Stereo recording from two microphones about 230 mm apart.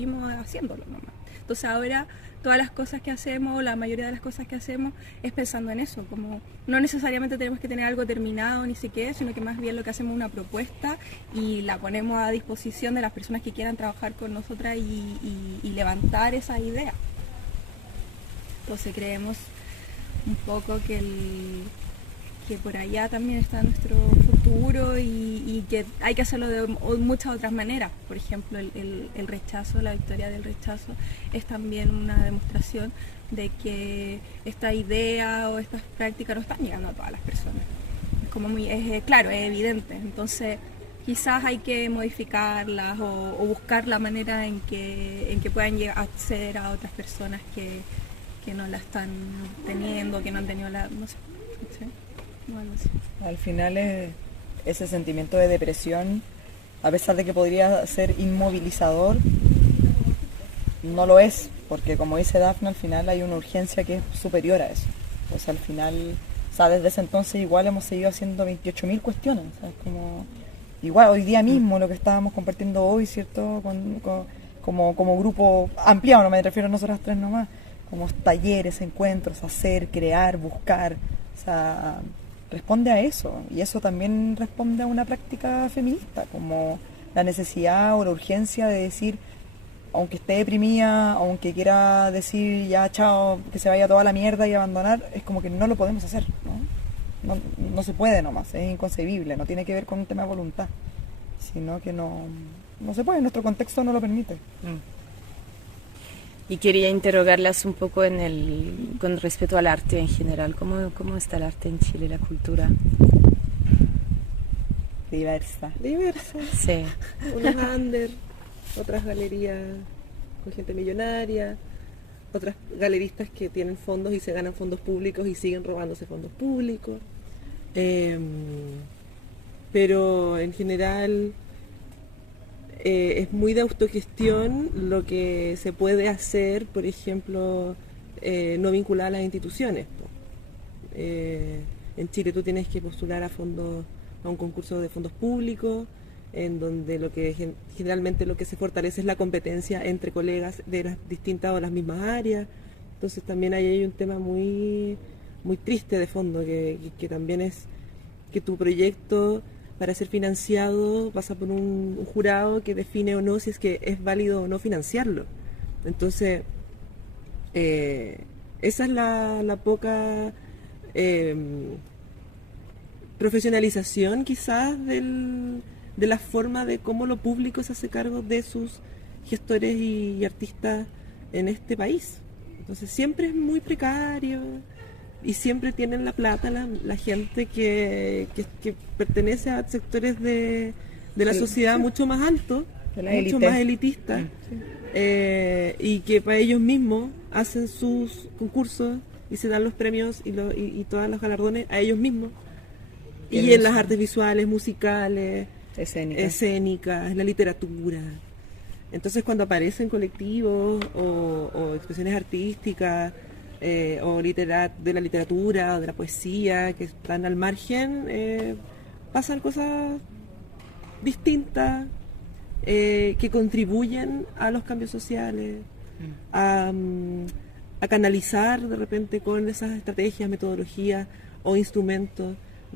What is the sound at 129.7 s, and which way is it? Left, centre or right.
Speech, left.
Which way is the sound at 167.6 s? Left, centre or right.
Left.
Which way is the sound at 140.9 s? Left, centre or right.
Left.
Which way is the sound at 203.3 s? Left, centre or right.
Left.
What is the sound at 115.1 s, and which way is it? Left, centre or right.
Speech, left.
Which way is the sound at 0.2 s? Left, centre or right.
Left.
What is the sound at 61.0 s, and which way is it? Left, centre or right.
Speech, left.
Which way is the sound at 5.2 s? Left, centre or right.
Left.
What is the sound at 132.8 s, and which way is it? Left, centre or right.
Speech, left.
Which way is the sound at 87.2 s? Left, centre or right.
Left.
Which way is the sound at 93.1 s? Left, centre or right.
Left.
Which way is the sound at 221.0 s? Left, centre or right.
Left.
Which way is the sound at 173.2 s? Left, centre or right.
Left.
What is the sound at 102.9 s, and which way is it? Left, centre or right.
Speech, left.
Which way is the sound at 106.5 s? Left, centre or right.
Right.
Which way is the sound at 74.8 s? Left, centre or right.
Left.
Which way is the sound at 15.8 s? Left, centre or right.
Left.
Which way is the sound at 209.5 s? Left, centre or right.
Left.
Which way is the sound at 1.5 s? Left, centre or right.
Left.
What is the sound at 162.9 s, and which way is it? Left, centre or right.
Speech, left.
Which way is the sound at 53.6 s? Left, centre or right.
Left.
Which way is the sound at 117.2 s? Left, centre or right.
Left.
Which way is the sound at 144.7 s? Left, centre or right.
Left.